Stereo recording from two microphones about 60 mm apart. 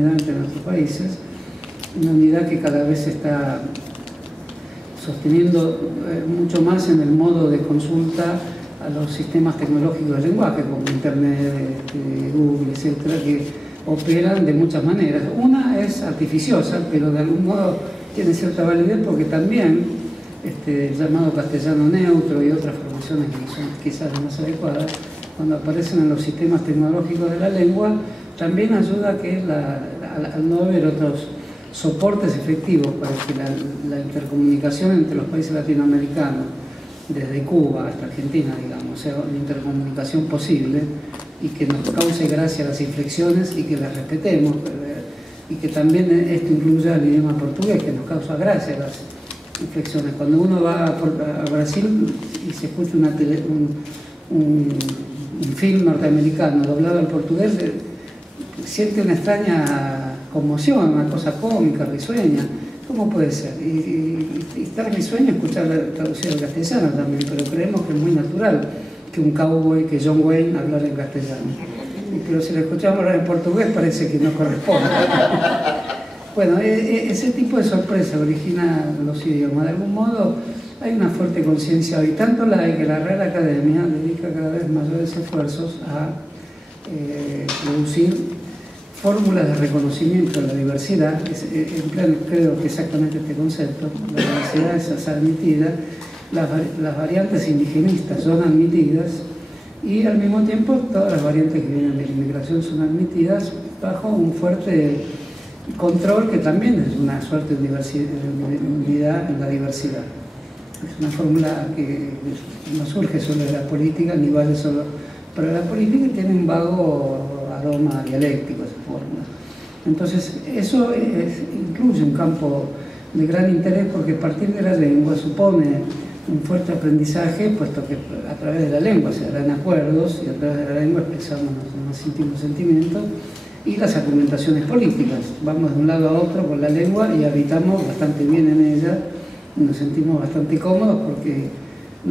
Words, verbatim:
en nuestros países, una unidad que cada vez se está sosteniendo eh, mucho más en el modo de consulta a los sistemas tecnológicos del lenguaje, como Internet, este, Google, etcétera, que operan de muchas maneras. Una es artificiosa, pero de algún modo tiene cierta validez porque también este, el llamado castellano neutro y otras formaciones que son quizás más adecuadas, cuando aparecen en los sistemas tecnológicos de la lengua, también ayuda a que la, al no haber otros soportes efectivos para que la, la intercomunicación entre los países latinoamericanos, desde Cuba hasta Argentina, digamos, sea una intercomunicación posible y que nos cause gracia las inflexiones y que las respetemos, y que también esto incluya el idioma portugués, que nos causa gracia las inflexiones. Cuando uno va a Brasil y se escucha una tele, un, un, un film norteamericano doblado al portugués, siente una extraña conmoción, una cosa cómica, risueña. ¿Cómo puede ser? Y, y, y está risueño escuchar traducido al castellano también, pero creemos que es muy natural que un cowboy, que John Wayne, hablara en castellano. Pero si lo escuchamos hablar en portugués parece que no corresponde. Bueno, ese tipo de sorpresa origina los idiomas. De algún modo hay una fuerte conciencia hoy, tanto la de que la Real Academia dedica cada vez mayores esfuerzos a eh, producir fórmulas de reconocimiento de la diversidad, emplean creo que exactamente este concepto. La diversidad es admitida, las, las variantes indigenistas son admitidas y al mismo tiempo todas las variantes que vienen de la inmigración son admitidas bajo un fuerte control que también es una suerte de, de unidad en la diversidad. Es una fórmula que no surge solo de la política, ni vale solo para la política y tiene un vago aroma dialéctico, esa fórmula. Entonces, eso es, incluye un campo de gran interés porque partir de la lengua supone un fuerte aprendizaje, puesto que a través de la lengua se harán acuerdos y a través de la lengua expresamos nuestros más íntimos sentimientos y las argumentaciones políticas. Vamos de un lado a otro con la lengua y habitamos bastante bien en ella, nos sentimos bastante cómodos porque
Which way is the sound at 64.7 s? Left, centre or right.
Centre.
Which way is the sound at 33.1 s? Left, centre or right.
Right.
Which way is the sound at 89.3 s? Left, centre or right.
Centre.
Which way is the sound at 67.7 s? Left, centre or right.
Centre.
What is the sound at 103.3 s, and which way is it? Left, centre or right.
A man's voice, centre.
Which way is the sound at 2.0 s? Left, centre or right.
Centre.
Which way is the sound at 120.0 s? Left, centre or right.
Centre.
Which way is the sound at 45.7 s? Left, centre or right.
Centre.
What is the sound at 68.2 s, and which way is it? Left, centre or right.
A man's voice, centre.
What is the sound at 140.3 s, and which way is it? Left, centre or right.
A man's voice, centre.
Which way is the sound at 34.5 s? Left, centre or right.
Centre.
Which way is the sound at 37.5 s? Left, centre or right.
Centre.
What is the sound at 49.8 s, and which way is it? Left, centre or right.
A man's voice, centre.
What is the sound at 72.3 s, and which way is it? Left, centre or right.
A man's voice, centre.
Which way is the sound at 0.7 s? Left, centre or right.
Centre.